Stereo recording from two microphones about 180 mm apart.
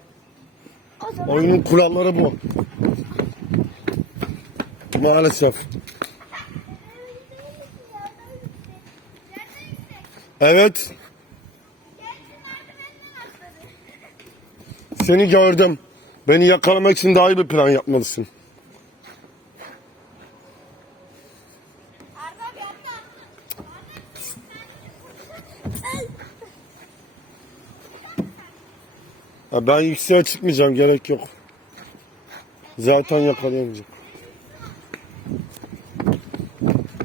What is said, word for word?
Zaman... Oyunun kuralları bu. Maalesef. Evet. Seni gördüm. Beni yakalamak için daha iyi bir plan yapmalısın. Ben yükseğe çıkmayacağım, gerek yok. Zaten yakalayamayacağım.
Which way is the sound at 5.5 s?
65° right (ahead or behind).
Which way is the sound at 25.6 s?
5° right (ahead or behind).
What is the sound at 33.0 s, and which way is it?
Speech, 40° left (ahead or behind).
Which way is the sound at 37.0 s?
60° right (ahead or behind).